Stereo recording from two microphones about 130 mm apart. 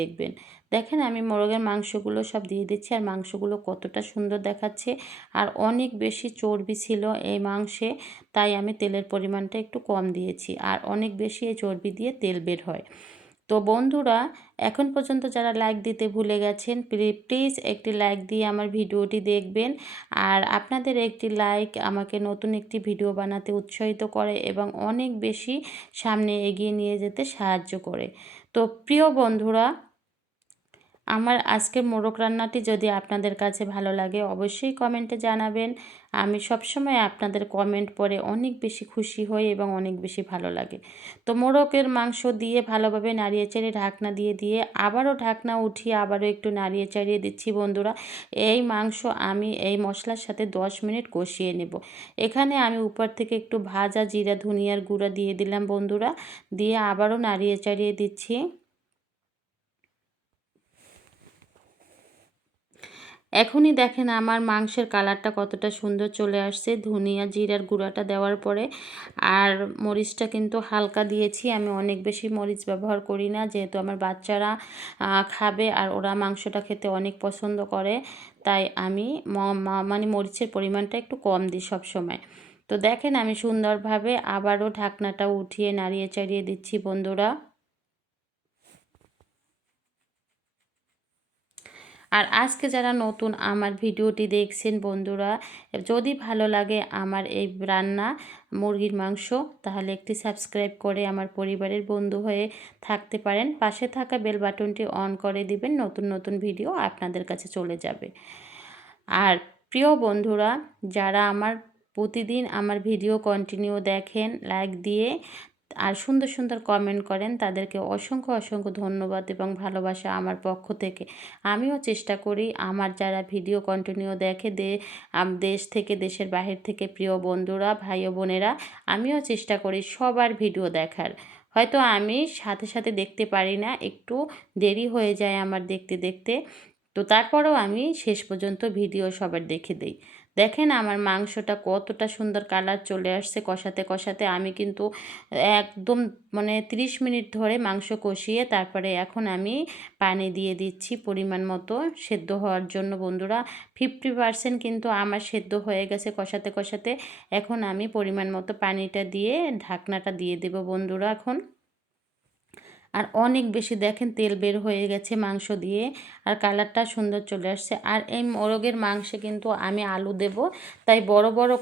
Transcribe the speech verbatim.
দেখবেন। দেখেন আমি মোরগের মাংসগুলো সব দিয়ে দিচ্ছি, আর মাংসগুলো কতটা সুন্দর দেখাচ্ছে, আর অনেক বেশি চর্বি ছিল এই মাংসে, তাই আমি তেলের পরিমাণটা একটু কম দিয়েছি। আর অনেক বেশি এই চর্বি দিয়ে তেল বের হয়। তো বন্ধুরা, এখন পর্যন্ত যারা লাইক দিতে ভুলে গেছেন, প্লিজ একটি লাইক দিয়ে আমার ভিডিওটি দেখবেন। আর আপনাদের একটি লাইক আমাকে নতুন একটি ভিডিও বানাতে উৎসাহিত করে এবং অনেক বেশি সামনে এগিয়ে নিয়ে যেতে সাহায্য করে। তো প্রিয় বন্ধুরা, আমার আজকের মোরগ রান্নাটি যদি আপনাদের কাছে ভালো লাগে অবশ্যই কমেন্টে জানাবেন। আমি সবসময় আপনাদের কমেন্ট পড়ে অনেক বেশি খুশি হই এবং অনেক বেশি ভালো লাগে। তো মোরগের মাংস দিয়ে ভালোভাবে নাড়িয়ে চাড়িয়ে ঢাকনা দিয়ে দিয়ে আবারও ঢাকনা উঠিয়ে আবারও একটু নাড়িয়ে চাড়িয়ে দিচ্ছি বন্ধুরা। এই মাংস আমি এই মশলার সাথে দশ মিনিট কষিয়ে নেব। এখানে আমি উপর থেকে একটু ভাজা জিরা ধনিয়ার গুঁড়া দিয়ে দিলাম বন্ধুরা, দিয়ে আবারও নাড়িয়ে চাড়িয়ে দিচ্ছি। এখনই দেখেন আমার মাংসের কালারটা কতটা সুন্দর চলে আসছে ধনিয়া জিরার গুঁড়াটা দেওয়ার পরে। আর মরিচটা কিন্তু হালকা দিয়েছি, আমি অনেক বেশি মরিচ ব্যবহার করি না, যেহেতু আমার বাচ্চারা খাবে আর ওরা মাংসটা খেতে অনেক পছন্দ করে, তাই আমি মানে মরিচের পরিমাণটা একটু কম দিই সব সময়। তো দেখেন আমি সুন্দরভাবে আবারও ঢাকনাটা উঠিয়ে নাড়িয়ে চাড়িয়ে দিচ্ছি বন্ধুরা। আর আজকে যারা নতুন আমার ভিডিওটি দেখছেন বন্ধুরা, যদি ভালো লাগে আমার এই রান্না মুরগির মাংস, তাহলে একটি সাবস্ক্রাইব করে আমার পরিবারের বন্ধু হয়ে থাকতে পারেন। পাশে থাকা বেল বাটনটি অন করে দিবেন, নতুন নতুন ভিডিও আপনাদের কাছে চলে যাবে। আর প্রিয় বন্ধুরা, যারা আমার প্রতিদিন আমার ভিডিও কন্টিনিউ দেখেন লাইক দিয়ে আর সুন্দর সুন্দর কমেন্ট করেন, তাদেরকে অসংখ্য অসংখ্য ধন্যবাদ এবং ভালোবাসা আমার পক্ষ থেকে। আমিও চেষ্টা করি আমার যারা ভিডিও কন্টিনিউ দেখে দে দেশ থেকে দেশের বাহির থেকে প্রিয় বন্ধুরা ভাই ও বোনেরা, আমিও চেষ্টা করি সবার ভিডিও দেখার। হয়তো আমি সাথে সাথে দেখতে পারি না, একটু দেরি হয়ে যায় আমার দেখতে দেখতে, তো তারপরেও আমি শেষ পর্যন্ত ভিডিও সবার দেখে দিই। দেখেন আমার মাংসটা কতটা সুন্দর কালার চলে আসছে কষাতে কষাতে। আমি কিন্তু একদম মানে ত্রিশ মিনিট ধরে মাংস কষিয়ে তারপরে এখন আমি পানি দিয়ে দিচ্ছি পরিমাণ মতো সেদ্ধ হওয়ার জন্য বন্ধুরা। ফিফটি পারসেন্ট কিন্তু আমার সেদ্ধ হয়ে গেছে কষাতে কষাতে। এখন আমি পরিমাণ মতো পানিটা দিয়ে ঢাকনাটা দিয়ে দেব বন্ধুরা এখন। আর অনেক বেশি দেখেন তেল বের হয়ে গেছে মাংস দিয়ে, আর কালারটা সুন্দর চলে আসছে। আর এই মোরগের মাংসে কিন্তু আমি আলু দেব, তাই বড় বড়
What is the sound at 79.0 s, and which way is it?
Speech, 5° right (ahead or behind).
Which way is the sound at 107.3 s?
15° right (ahead or behind).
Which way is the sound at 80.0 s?
5° right (ahead or behind).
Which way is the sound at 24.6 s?
5° right (ahead or behind).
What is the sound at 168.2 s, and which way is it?
Speech, 5° right (ahead or behind).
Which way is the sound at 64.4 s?
Centre (ahead or behind).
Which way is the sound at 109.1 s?
15° right (ahead or behind).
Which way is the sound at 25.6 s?
20° right (ahead or behind).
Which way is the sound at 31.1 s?
5° right (ahead or behind).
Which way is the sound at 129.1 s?
15° right (ahead or behind).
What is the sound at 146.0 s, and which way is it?
Speech, centre (ahead or behind).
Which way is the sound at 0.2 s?
20° right (ahead or behind).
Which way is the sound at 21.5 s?
20° right (ahead or behind).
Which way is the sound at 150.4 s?
10° right (ahead or behind).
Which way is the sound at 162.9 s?
10° right (ahead or behind).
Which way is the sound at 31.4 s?
20° right (ahead or behind).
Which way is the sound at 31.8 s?
5° right (ahead or behind).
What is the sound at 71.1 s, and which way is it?
A woman's voice, 20° right (ahead or behind).